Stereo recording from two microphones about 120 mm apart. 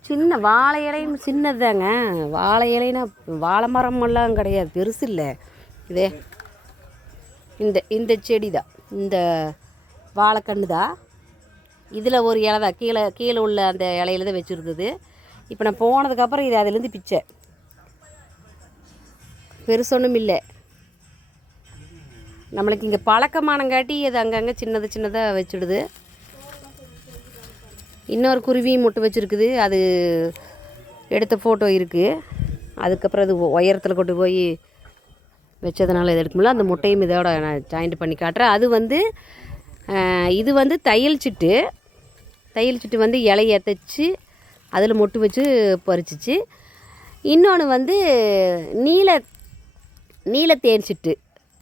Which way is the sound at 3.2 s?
10° right (ahead or behind).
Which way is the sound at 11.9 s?
15° right (ahead or behind).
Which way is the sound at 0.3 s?
15° right (ahead or behind).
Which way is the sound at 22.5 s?
20° right (ahead or behind).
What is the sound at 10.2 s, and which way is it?
Speech, 30° right (ahead or behind).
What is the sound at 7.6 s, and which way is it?
Speech, 5° right (ahead or behind).